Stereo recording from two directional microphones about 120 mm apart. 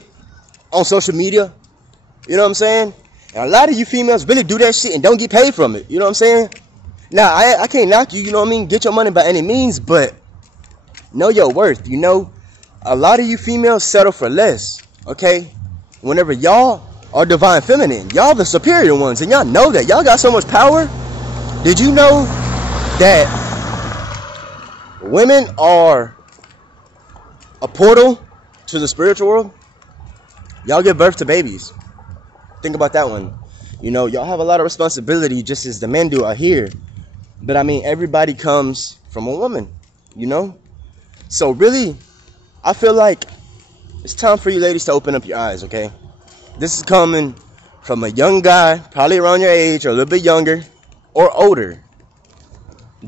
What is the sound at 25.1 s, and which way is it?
Speech, 35° right (ahead or behind).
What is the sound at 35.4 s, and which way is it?
Speech, 30° right (ahead or behind).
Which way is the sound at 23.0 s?
30° right (ahead or behind).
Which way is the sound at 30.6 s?
25° right (ahead or behind).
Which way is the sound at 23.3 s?
25° left (ahead or behind).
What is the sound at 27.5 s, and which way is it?
Speech, 30° right (ahead or behind).